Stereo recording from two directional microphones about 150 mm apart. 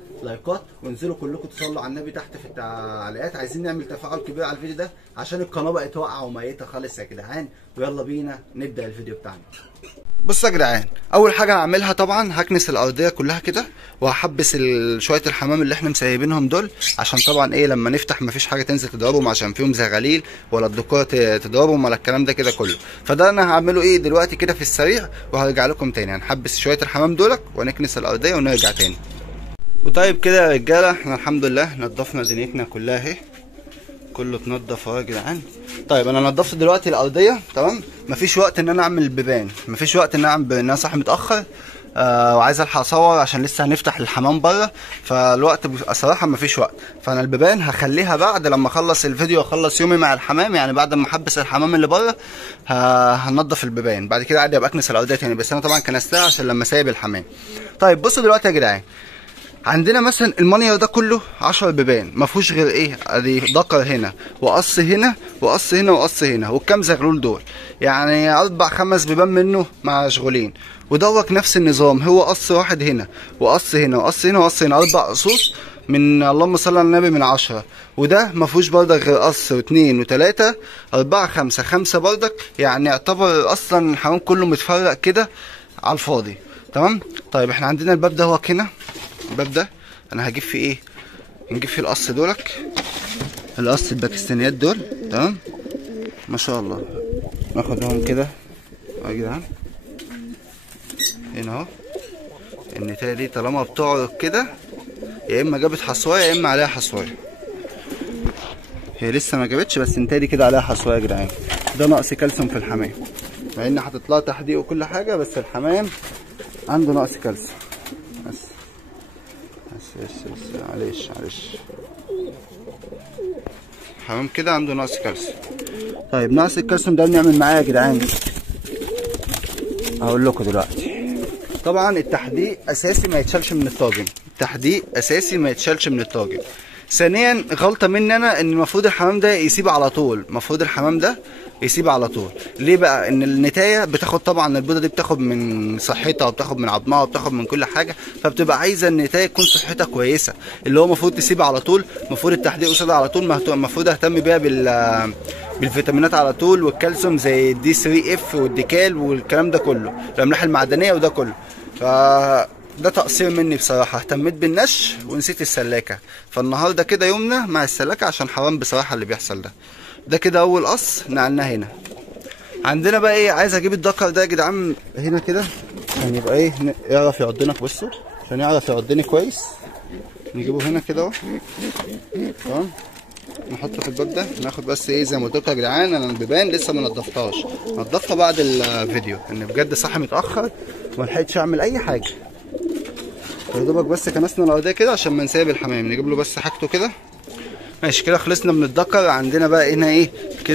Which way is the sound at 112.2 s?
10° right (ahead or behind).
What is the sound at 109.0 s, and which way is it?
Speech, 10° right (ahead or behind).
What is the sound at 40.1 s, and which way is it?
A man's voice, centre (ahead or behind).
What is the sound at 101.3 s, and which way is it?
Speech, centre (ahead or behind).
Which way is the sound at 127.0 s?
5° right (ahead or behind).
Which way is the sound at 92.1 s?
25° right (ahead or behind).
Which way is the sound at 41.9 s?
25° right (ahead or behind).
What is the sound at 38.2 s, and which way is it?
A man's voice, 15° right (ahead or behind).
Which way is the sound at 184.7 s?
25° right (ahead or behind).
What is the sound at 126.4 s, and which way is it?
Speech, 45° right (ahead or behind).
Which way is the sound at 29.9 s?
Centre (ahead or behind).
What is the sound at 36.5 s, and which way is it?
Speech, 35° right (ahead or behind).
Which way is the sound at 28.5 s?
10° left (ahead or behind).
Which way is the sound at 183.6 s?
5° right (ahead or behind).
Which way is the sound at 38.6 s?
Centre (ahead or behind).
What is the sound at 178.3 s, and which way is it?
Speech, 25° right (ahead or behind).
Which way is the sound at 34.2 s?
5° left (ahead or behind).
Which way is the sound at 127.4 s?
20° right (ahead or behind).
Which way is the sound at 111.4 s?
10° right (ahead or behind).